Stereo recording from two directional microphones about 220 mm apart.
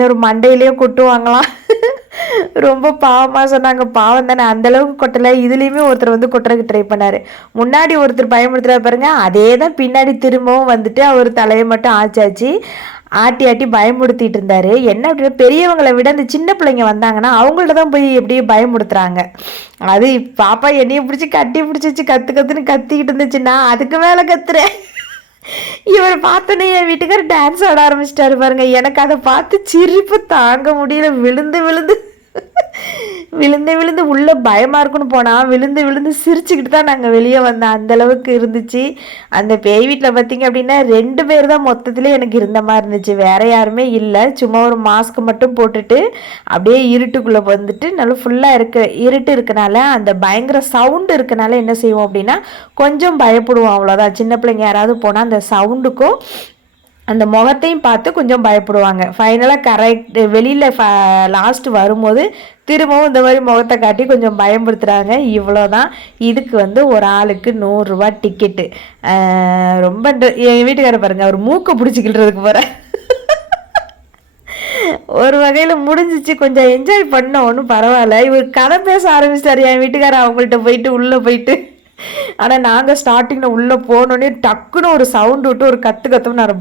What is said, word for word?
ஒரு மண்டையிலேயே கொட்டுவாங்களாம். ரொம்ப பாவமாக சொன்னாங்க. பாவம் தானே, அந்தளவுக்கு கொட்டலை. இதுலேயுமே ஒருத்தர் வந்து கொட்டுறதுக்கு ட்ரை பண்ணார். முன்னாடி ஒருத்தர் பயமுறுத்துறாரு பாருங்க, அதே தான் பின்னாடி திரும்பவும் வந்துட்டு அவர் தலையை மட்டும் ஆச்சாச்சு ஆட்டி ஆட்டி பயமுறுத்திட்டு இருந்தார். என்ன அப்படின்னா, பெரியவங்களை விட இந்த சின்ன பிள்ளைங்க வந்தாங்கன்னா அவங்கள்ட்ட தான் போய் எப்படியே பயமுறுத்துறாங்க. அது பாப்பா என்னையை பிடிச்சி கட்டி பிடிச்சிச்சு கற்று கற்றுன்னு கத்திக்கிட்டு இருந்துச்சுன்னா அதுக்கு மேலே கத்துறேன். இவர் பார்த்தோன்னே என் வீட்டுக்கார டான்ஸ் ஆட ஆரம்பிச்சிட்டாரு பாருங்க. எனக்கு அதை பார்த்து சிரிப்பு தாங்க முடியல. விழுந்து விழுந்து விழுந்து விழுந்து உள்ளே பயமாக இருக்குன்னு போனால் விழுந்து விழுந்து சிரிச்சுக்கிட்டு தான் நாங்கள் வெளியே வந்தோம். அந்தளவுக்கு இருந்துச்சு. அந்த பேய் வீட்டில் பார்த்திங்க அப்படின்னா ரெண்டு பேர் தான் மொத்தத்தில் எனக்கு இருந்த மாதிரி இருந்துச்சு. வேறு யாருமே இல்லை. சும்மா ஒரு மாஸ்க் மட்டும் போட்டுட்டு அப்படியே இருட்டுக்குள்ளே வந்துட்டு நல்லா ஃபுல்லாக இருக்க இருட்டு இருக்கனால அந்த பயங்கர சவுண்டு இருக்கனால என்ன செய்வோம் அப்படின்னா கொஞ்சம் பயப்படுவோம், அவ்வளோதான். சின்ன பிள்ளைங்க யாராவது போனால் அந்த சவுண்டுக்கும் அந்த முகத்தையும் பார்த்து கொஞ்சம் பயப்படுவாங்க. ஃபைனலாக கரெக்ட் வெளியில் ஃப லாஸ்ட்டு வரும்போது திரும்பவும் இந்த மாதிரி முகத்தை காட்டி கொஞ்சம் பயன்படுத்துகிறாங்க. இவ்வளோ தான். இதுக்கு வந்து ஒரு ஆளுக்கு நூறுரூவா டிக்கெட்டு. ரொம்ப எங்கள் வீட்டுக்கார பாருங்கள், அவர் மூக்கை பிடிச்சிக்கிட்டுறதுக்கு போகிறேன். ஒரு வகையில் முடிஞ்சிச்சு, கொஞ்சம் என்ஜாய் பண்ணோம், ஒன்றும் பரவாயில்ல. இவர் கதை பேச ஆரம்பிச்சிட்டார் என் வீட்டுக்காரர் அவங்கள்ட்ட போயிட்டு உள்ளே போயிட்டு. ஆனால் நாங்கள் ஸ்டார்டிங்கில் உள்ளே போனோடனே டக்குன்னு ஒரு சவுண்டு விட்டு ஒரு கற்று கற்றுன்னு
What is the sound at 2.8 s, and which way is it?
Speech, 20° right (ahead or behind).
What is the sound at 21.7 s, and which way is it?
A woman's voice, 15° right (ahead or behind).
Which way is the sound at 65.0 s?
25° right (ahead or behind).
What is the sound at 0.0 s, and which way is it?
Speech, 20° right (ahead or behind).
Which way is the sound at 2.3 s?
10° right (ahead or behind).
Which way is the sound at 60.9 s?
40° right (ahead or behind).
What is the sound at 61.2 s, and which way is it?
Speech, 25° right (ahead or behind).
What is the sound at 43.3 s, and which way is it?
Speech, 25° right (ahead or behind).